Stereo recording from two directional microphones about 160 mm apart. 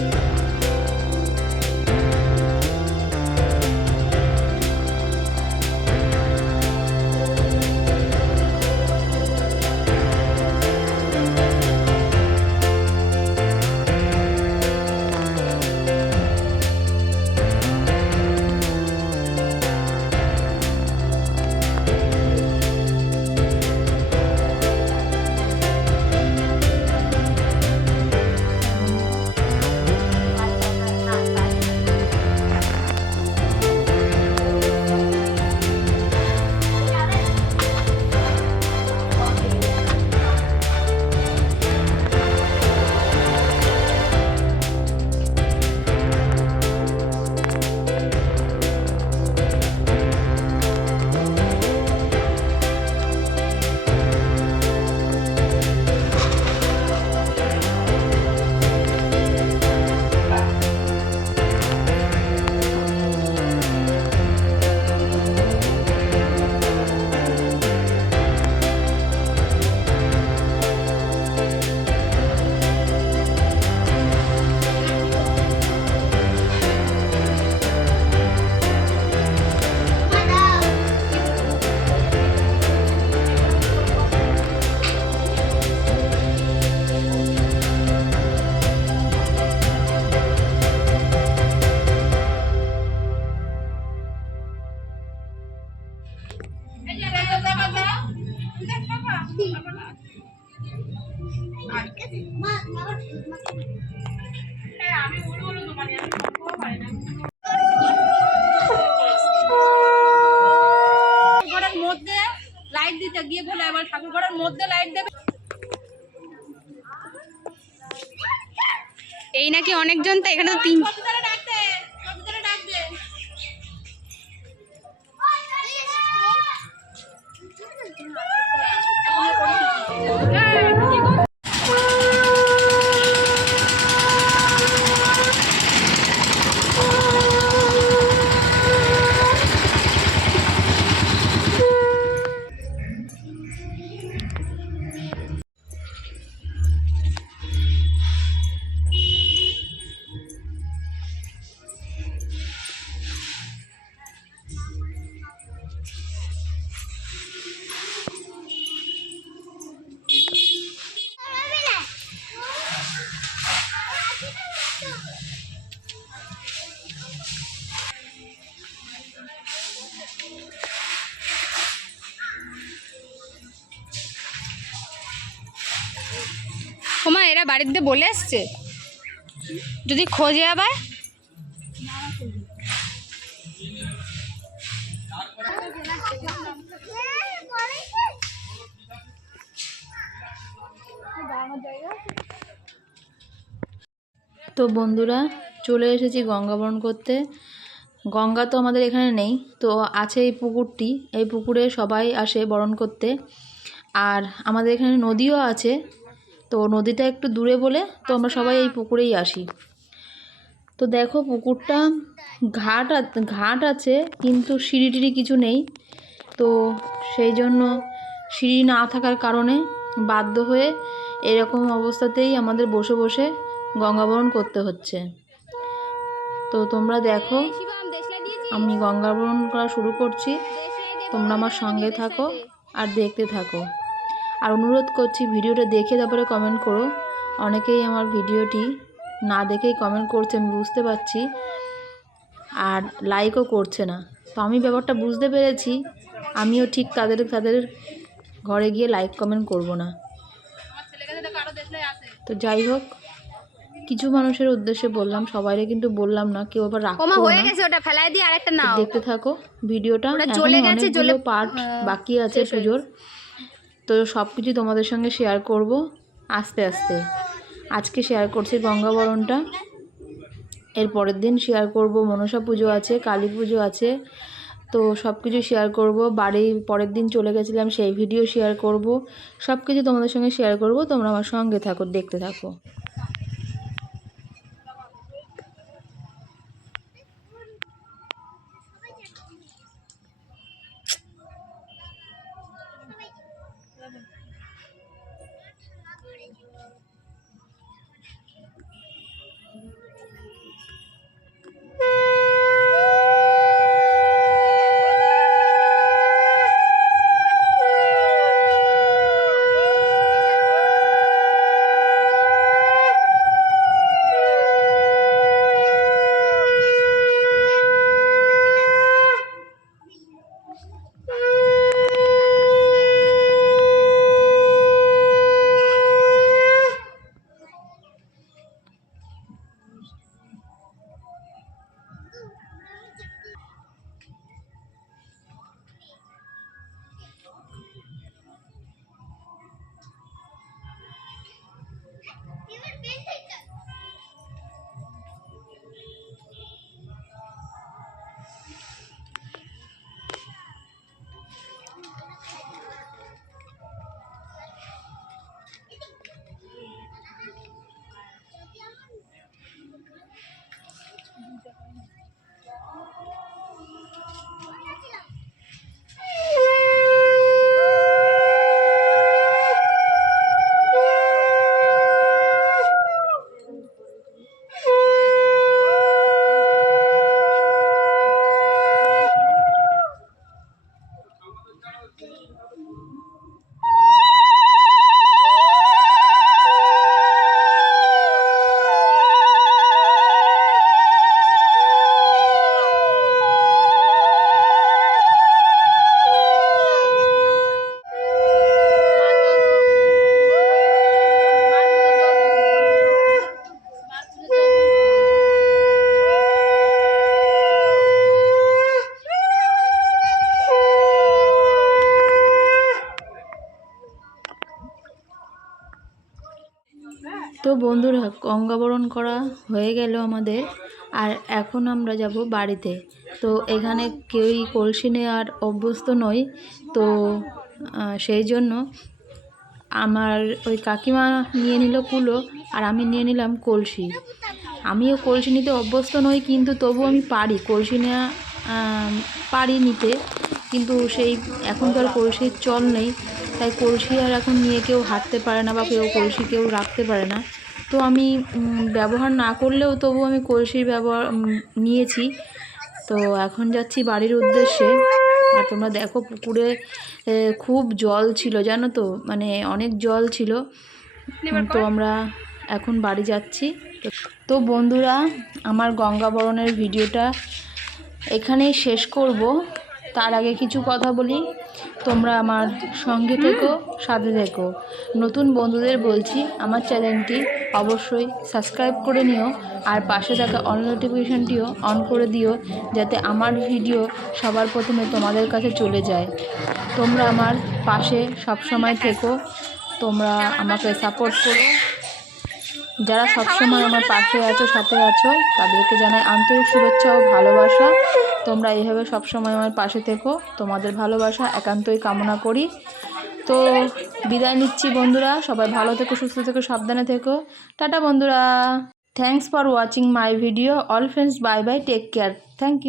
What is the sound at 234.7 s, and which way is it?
Speech, 5° right (ahead or behind).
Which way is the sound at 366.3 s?
45° left (ahead or behind).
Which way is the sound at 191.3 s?
30° left (ahead or behind).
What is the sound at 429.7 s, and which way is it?
A woman's voice, 5° right (ahead or behind).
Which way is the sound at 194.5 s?
10° right (ahead or behind).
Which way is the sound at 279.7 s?
5° right (ahead or behind).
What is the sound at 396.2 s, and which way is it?
Music, 25° left (ahead or behind).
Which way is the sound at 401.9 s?
65° left (ahead or behind).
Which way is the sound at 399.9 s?
60° left (ahead or behind).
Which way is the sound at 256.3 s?
5° right (ahead or behind).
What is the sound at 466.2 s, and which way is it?
A woman's voice, 5° right (ahead or behind).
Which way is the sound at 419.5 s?
5° right (ahead or behind).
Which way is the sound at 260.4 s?
20° left (ahead or behind).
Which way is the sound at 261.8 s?
10° right (ahead or behind).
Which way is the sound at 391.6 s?
25° left (ahead or behind).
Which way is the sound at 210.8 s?
10° right (ahead or behind).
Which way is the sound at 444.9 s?
Centre (ahead or behind).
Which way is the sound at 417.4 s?
10° right (ahead or behind).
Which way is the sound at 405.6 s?
15° left (ahead or behind).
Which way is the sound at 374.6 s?
35° left (ahead or behind).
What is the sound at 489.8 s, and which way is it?
Speech, centre (ahead or behind).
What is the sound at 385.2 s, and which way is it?
Music, 5° left (ahead or behind).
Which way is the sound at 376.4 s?
20° left (ahead or behind).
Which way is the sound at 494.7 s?
10° right (ahead or behind).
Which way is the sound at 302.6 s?
30° left (ahead or behind).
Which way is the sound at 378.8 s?
35° left (ahead or behind).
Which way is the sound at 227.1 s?
25° left (ahead or behind).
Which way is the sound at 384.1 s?
5° left (ahead or behind).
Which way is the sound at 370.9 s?
40° left (ahead or behind).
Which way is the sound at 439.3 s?
10° right (ahead or behind).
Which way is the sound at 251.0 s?
15° left (ahead or behind).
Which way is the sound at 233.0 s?
10° right (ahead or behind).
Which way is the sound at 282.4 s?
10° left (ahead or behind).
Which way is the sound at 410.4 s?
40° left (ahead or behind).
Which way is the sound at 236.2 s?
25° left (ahead or behind).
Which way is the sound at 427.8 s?
5° right (ahead or behind).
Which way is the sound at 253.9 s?
5° right (ahead or behind).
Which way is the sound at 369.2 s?
25° left (ahead or behind).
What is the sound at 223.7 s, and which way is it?
Speech, centre (ahead or behind).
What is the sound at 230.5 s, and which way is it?
Speech, 25° left (ahead or behind).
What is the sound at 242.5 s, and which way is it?
Speech, 5° right (ahead or behind).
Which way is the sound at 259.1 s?
5° right (ahead or behind).